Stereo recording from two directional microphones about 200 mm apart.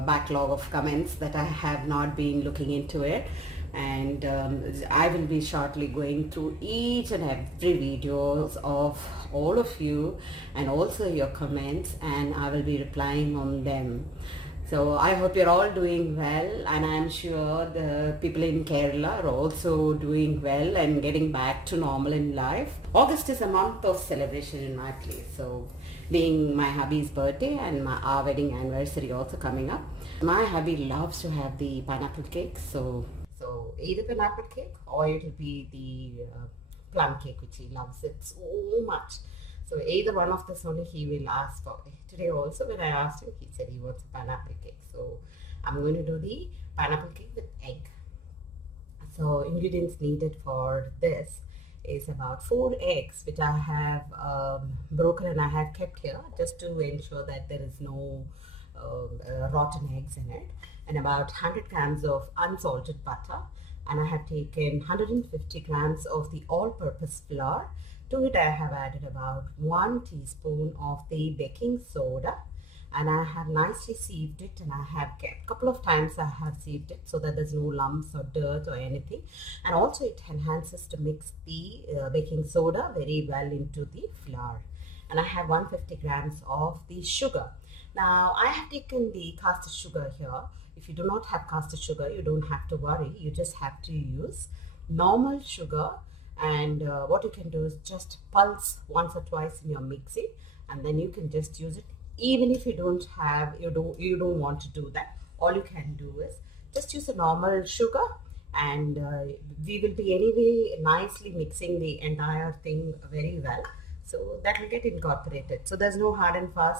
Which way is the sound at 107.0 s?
25° right (ahead or behind).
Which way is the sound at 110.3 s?
25° right (ahead or behind).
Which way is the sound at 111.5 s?
35° right (ahead or behind).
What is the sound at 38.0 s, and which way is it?
A woman's voice, 30° right (ahead or behind).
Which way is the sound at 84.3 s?
30° right (ahead or behind).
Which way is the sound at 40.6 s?
30° right (ahead or behind).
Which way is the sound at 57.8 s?
40° right (ahead or behind).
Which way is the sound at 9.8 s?
25° right (ahead or behind).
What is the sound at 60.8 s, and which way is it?
Speech, 40° right (ahead or behind).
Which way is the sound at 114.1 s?
55° right (ahead or behind).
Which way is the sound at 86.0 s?
30° right (ahead or behind).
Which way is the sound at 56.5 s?
55° right (ahead or behind).